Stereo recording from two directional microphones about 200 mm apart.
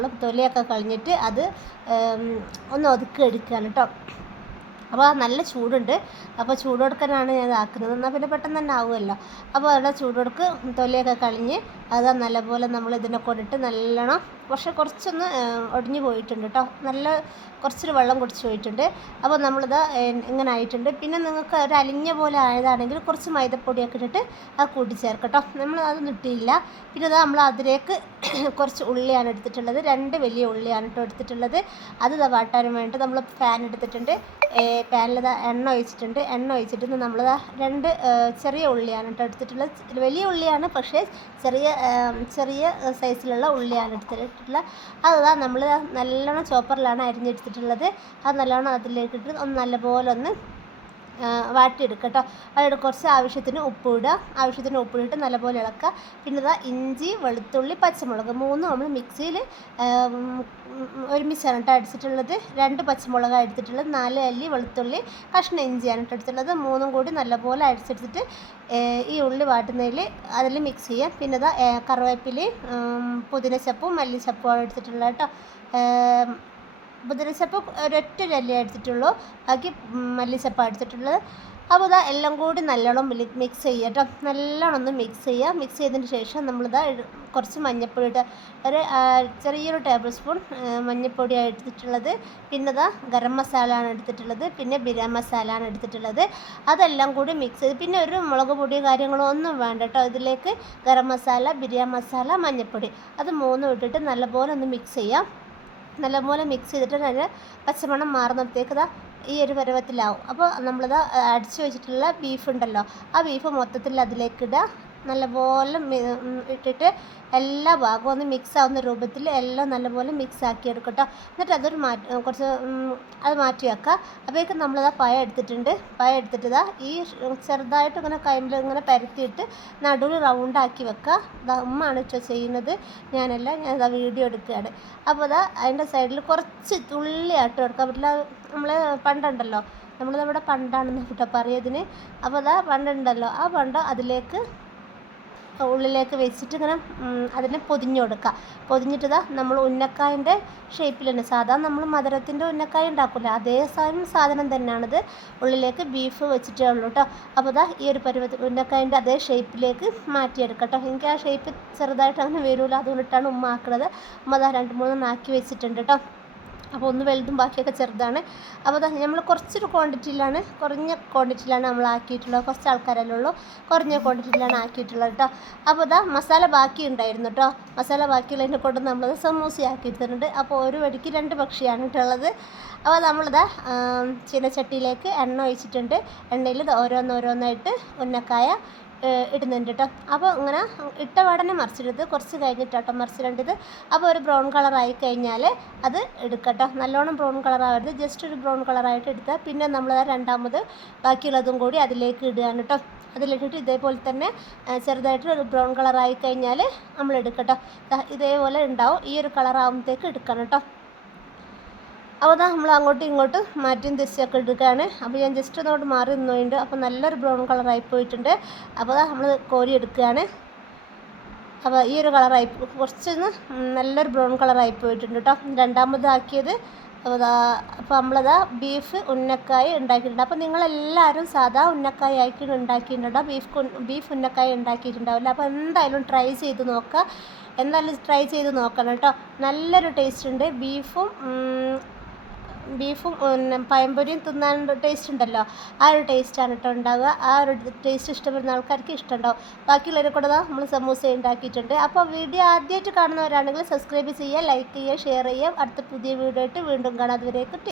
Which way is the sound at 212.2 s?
20° right (ahead or behind).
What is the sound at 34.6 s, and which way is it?
A woman's voice, 20° right (ahead or behind).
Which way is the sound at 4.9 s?
20° right (ahead or behind).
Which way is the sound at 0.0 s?
25° right (ahead or behind).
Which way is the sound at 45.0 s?
20° right (ahead or behind).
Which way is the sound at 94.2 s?
20° right (ahead or behind).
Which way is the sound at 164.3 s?
20° right (ahead or behind).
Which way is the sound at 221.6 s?
25° right (ahead or behind).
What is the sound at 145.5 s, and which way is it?
A woman's voice, 20° right (ahead or behind).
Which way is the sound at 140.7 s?
20° right (ahead or behind).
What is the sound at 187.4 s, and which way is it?
A woman's voice, 20° right (ahead or behind).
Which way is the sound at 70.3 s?
20° right (ahead or behind).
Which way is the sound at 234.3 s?
25° right (ahead or behind).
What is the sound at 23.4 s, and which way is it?
A woman's voice, 20° right (ahead or behind).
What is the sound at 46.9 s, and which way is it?
A woman's voice, 20° right (ahead or behind).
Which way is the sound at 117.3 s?
20° right (ahead or behind).